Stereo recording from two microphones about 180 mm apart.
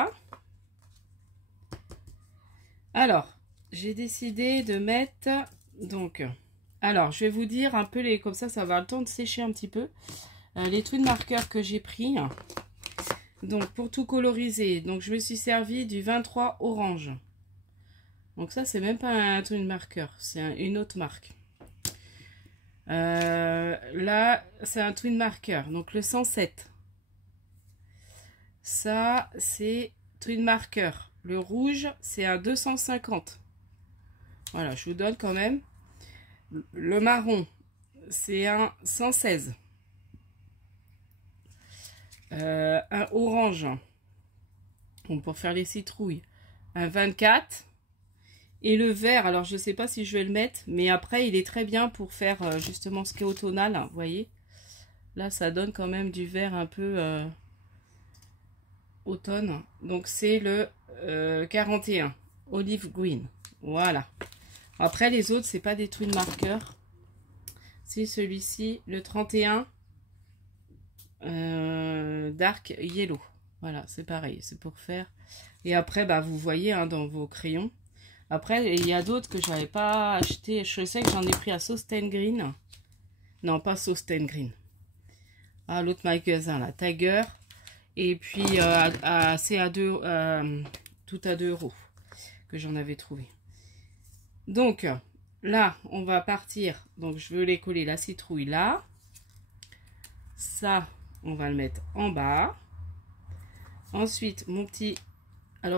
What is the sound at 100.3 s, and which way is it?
Speech, 45° right (ahead or behind).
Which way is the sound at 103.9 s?
45° right (ahead or behind).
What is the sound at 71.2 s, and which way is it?
Speech, 50° right (ahead or behind).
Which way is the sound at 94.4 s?
45° right (ahead or behind).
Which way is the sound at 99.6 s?
45° right (ahead or behind).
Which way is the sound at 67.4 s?
45° right (ahead or behind).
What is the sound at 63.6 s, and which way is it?
Speech, 45° right (ahead or behind).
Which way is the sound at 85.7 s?
45° right (ahead or behind).